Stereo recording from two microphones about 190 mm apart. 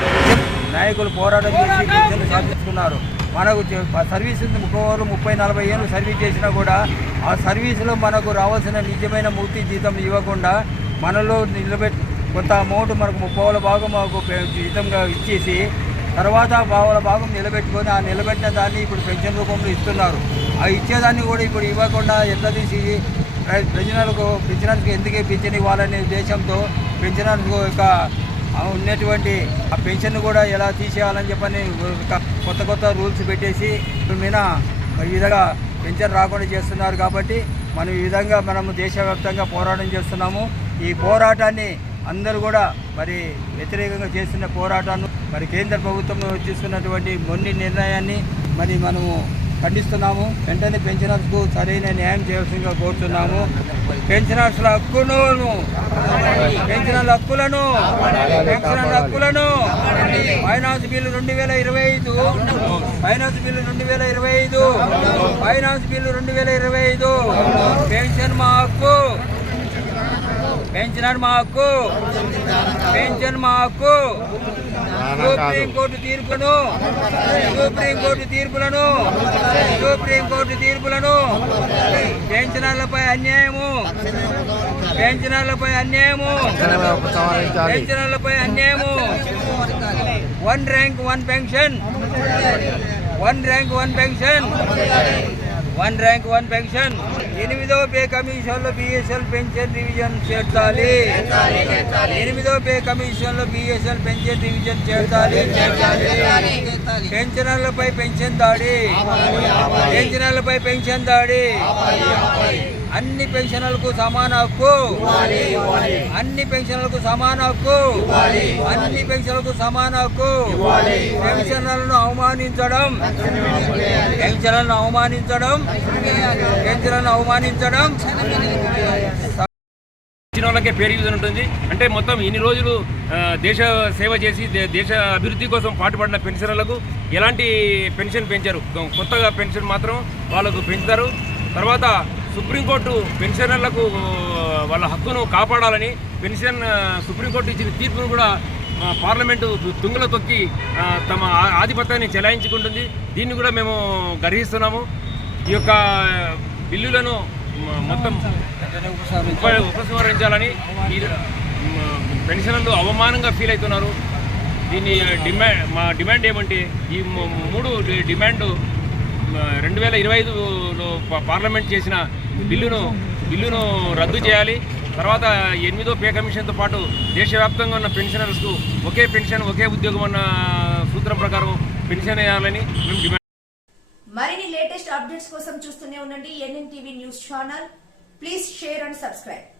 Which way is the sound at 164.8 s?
Centre (ahead or behind).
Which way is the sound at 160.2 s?
Centre (ahead or behind).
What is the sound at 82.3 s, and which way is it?
Speech, centre (ahead or behind).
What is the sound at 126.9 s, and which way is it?
Speech, 5° right (ahead or behind).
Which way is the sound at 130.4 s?
Centre (ahead or behind).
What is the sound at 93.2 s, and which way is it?
Speech, centre (ahead or behind).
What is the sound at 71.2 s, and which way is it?
Speech, 5° left (ahead or behind).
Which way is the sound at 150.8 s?
15° right (ahead or behind).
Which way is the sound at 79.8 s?
5° right (ahead or behind).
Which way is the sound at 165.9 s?
Centre (ahead or behind).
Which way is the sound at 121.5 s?
5° right (ahead or behind).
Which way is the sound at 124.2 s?
5° right (ahead or behind).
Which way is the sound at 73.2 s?
5° left (ahead or behind).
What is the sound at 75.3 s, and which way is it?
Speech, centre (ahead or behind).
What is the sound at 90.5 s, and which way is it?
Speech, centre (ahead or behind).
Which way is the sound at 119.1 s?
10° right (ahead or behind).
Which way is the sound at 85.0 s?
5° right (ahead or behind).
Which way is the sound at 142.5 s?
Centre (ahead or behind).